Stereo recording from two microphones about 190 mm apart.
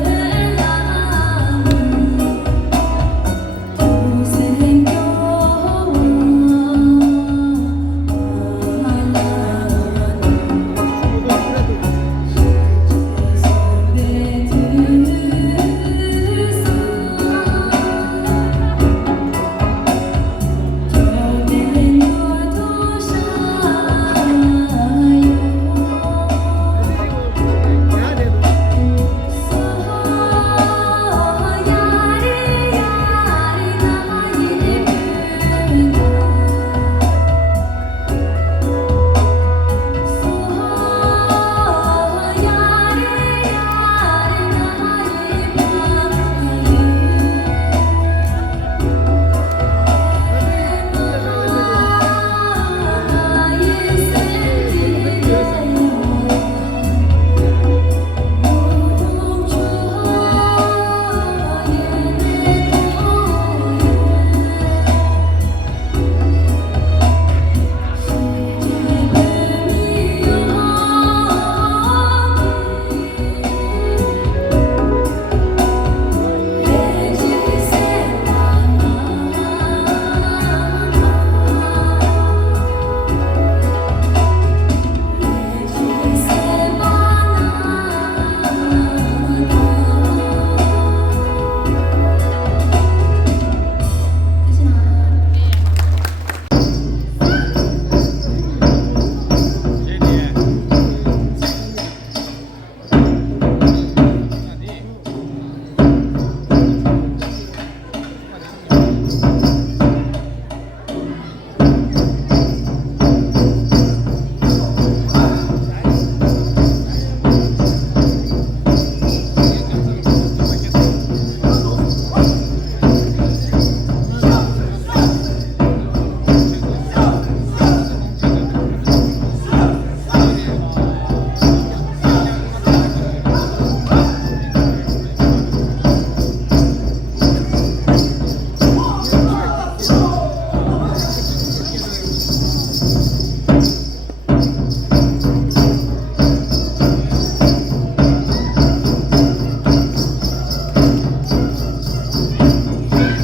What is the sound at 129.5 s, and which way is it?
Music, 20° left (ahead or behind).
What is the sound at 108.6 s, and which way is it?
Music, 20° left (ahead or behind).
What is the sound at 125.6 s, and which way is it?
Music, 20° left (ahead or behind).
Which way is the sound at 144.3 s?
20° left (ahead or behind).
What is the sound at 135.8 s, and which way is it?
Music, 20° left (ahead or behind).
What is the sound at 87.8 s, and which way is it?
Music, 25° left (ahead or behind).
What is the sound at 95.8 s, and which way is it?
Music, 50° left (ahead or behind).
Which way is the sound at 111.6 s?
20° left (ahead or behind).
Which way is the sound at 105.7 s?
20° left (ahead or behind).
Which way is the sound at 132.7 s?
20° left (ahead or behind).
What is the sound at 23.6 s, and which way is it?
Music, 25° left (ahead or behind).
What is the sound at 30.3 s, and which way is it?
Music, 25° left (ahead or behind).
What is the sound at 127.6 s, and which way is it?
Music, 20° left (ahead or behind).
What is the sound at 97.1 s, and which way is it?
Music, 20° left (ahead or behind).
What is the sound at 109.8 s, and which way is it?
Music, 20° left (ahead or behind).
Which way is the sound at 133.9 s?
20° left (ahead or behind).